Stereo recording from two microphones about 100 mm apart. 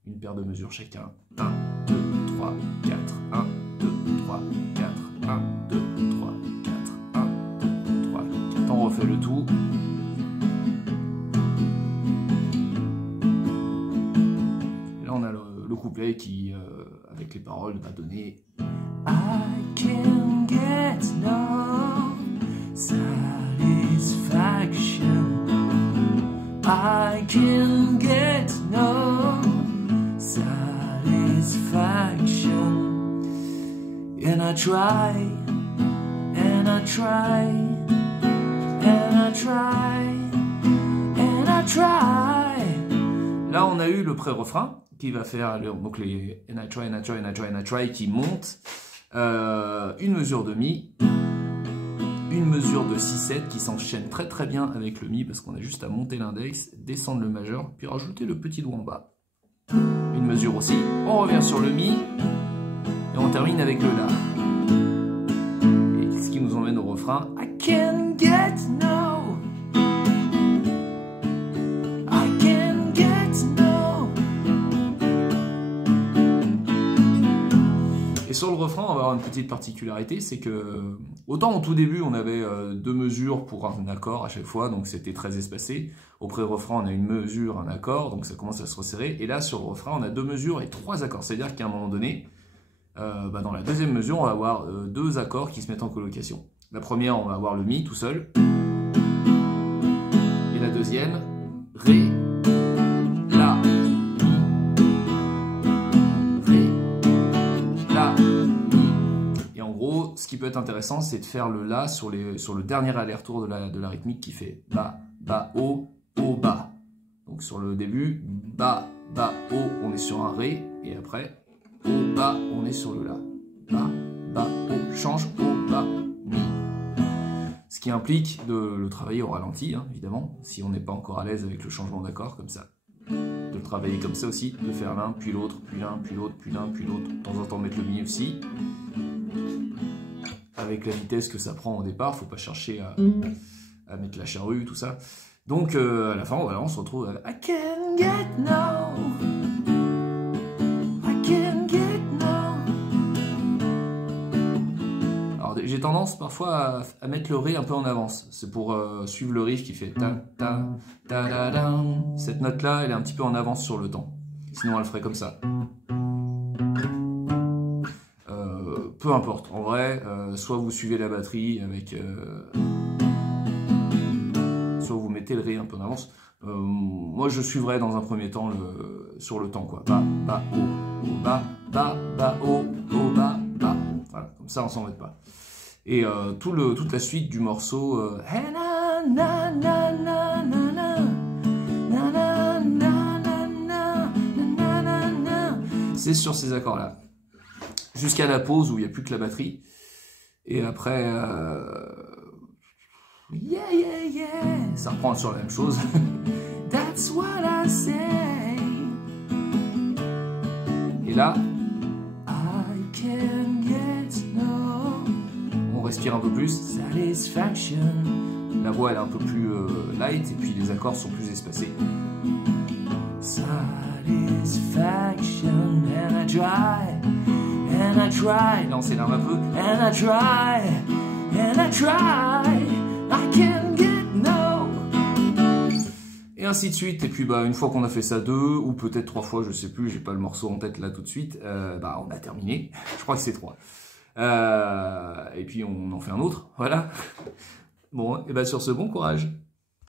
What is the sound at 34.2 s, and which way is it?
Music, 25° right (ahead or behind).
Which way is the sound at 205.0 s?
25° right (ahead or behind).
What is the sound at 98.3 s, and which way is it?
Guitar, 30° left (ahead or behind).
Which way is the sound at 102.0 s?
25° left (ahead or behind).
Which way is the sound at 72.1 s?
20° right (ahead or behind).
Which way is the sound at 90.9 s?
25° right (ahead or behind).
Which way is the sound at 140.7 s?
20° right (ahead or behind).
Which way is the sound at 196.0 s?
35° right (ahead or behind).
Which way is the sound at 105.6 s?
25° left (ahead or behind).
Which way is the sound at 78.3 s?
30° right (ahead or behind).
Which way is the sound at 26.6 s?
25° right (ahead or behind).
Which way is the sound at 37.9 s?
30° left (ahead or behind).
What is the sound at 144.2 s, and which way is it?
Speech, 30° right (ahead or behind).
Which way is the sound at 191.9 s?
25° right (ahead or behind).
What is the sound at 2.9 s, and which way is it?
Music, 20° right (ahead or behind).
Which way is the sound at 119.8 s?
25° right (ahead or behind).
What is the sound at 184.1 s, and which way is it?
Music, 30° right (ahead or behind).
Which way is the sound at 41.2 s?
20° right (ahead or behind).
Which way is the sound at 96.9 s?
30° right (ahead or behind).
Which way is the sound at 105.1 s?
50° left (ahead or behind).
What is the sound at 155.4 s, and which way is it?
Speech, 25° right (ahead or behind).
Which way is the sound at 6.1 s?
25° left (ahead or behind).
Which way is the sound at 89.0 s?
25° right (ahead or behind).